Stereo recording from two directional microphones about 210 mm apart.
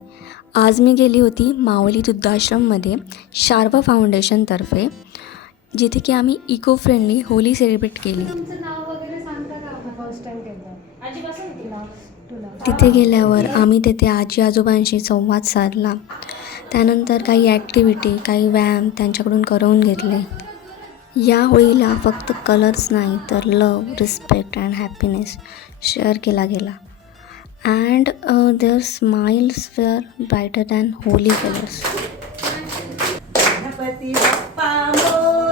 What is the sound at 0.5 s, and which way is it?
A woman's voice, 55° left (ahead or behind).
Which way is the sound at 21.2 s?
50° left (ahead or behind).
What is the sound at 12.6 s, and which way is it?
A woman's voice, 50° left (ahead or behind).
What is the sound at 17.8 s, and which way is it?
Speech, 50° left (ahead or behind).